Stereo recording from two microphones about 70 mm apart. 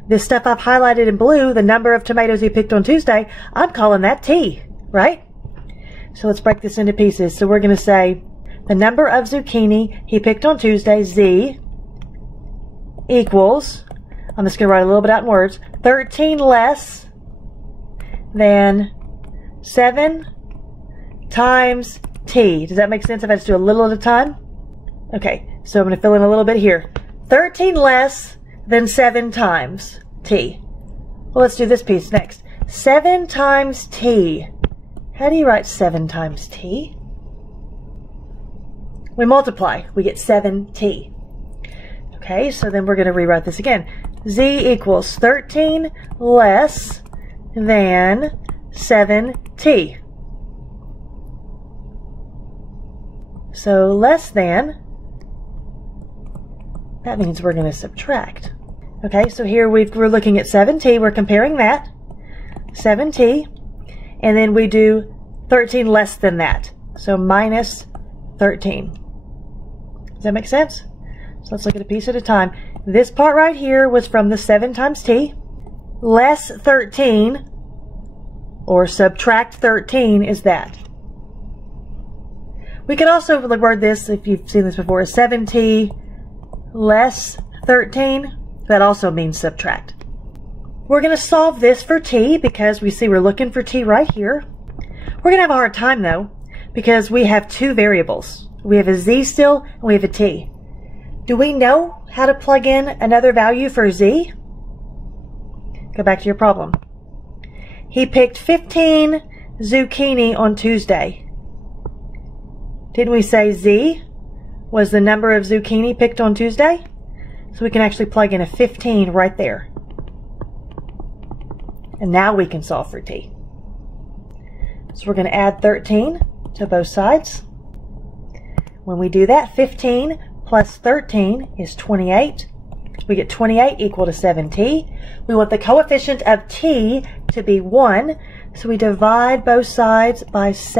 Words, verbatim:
This stuff I've highlighted in blue, the number of tomatoes he picked on Tuesday, I'm calling that T, right? So let's break this into pieces. So we're going to say the number of zucchini he picked on Tuesday, Z, equals, I'm just going to write a little bit out in words, thirteen less than seven times T. Does that make sense if I just do a little at a time? Okay, so I'm going to fill in a little bit here. thirteen less than seven times T. Well, let's do this piece next. seven times T. How do you write seven times T? We multiply. We get seven T. Okay, so then we're going to rewrite this again. Z equals thirteen less than seven T. So less than, that means we're going to subtract. Okay, so here we've, we're looking at seven T. We're comparing that. seven T. And then we do thirteen less than that. So minus thirteen. Does that make sense? So let's look at a piece at a time. This part right here was from the seven times T. Less thirteen, or subtract thirteen, is that. We could also word this, if you've seen this before, as seven T less thirteen. That also means subtract. We're going to solve this for T because we see we're looking for T right here. We're going to have a hard time though because we have two variables. We have a Z still and we have a T. Do we know how to plug in another value for Z? Go back to your problem. He picked fifteen zucchini on Tuesday. Didn't we say Z was the number of zucchini picked on Tuesday? So we can actually plug in a fifteen right there. And now we can solve for T. So we're going to add thirteen to both sides. When we do that, fifteen plus thirteen is twenty-eight. We get twenty-eight equal to seven T. We want the coefficient of T to be one, so we divide both sides by seven.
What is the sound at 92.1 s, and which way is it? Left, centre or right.
A woman's voice, centre.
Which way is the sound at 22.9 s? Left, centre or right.
Left.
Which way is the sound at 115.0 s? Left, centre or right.
Centre.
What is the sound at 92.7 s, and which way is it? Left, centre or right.
A woman's voice, centre.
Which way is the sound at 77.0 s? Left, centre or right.
Centre.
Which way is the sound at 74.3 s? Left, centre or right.
Centre.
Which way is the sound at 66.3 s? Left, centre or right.
Left.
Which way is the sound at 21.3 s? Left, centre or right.
Left.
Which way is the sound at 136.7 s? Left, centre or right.
Centre.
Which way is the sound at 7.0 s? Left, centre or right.
Centre.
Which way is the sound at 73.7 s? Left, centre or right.
Centre.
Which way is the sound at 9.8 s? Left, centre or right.
Left.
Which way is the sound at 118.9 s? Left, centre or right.
Centre.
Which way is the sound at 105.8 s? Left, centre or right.
Centre.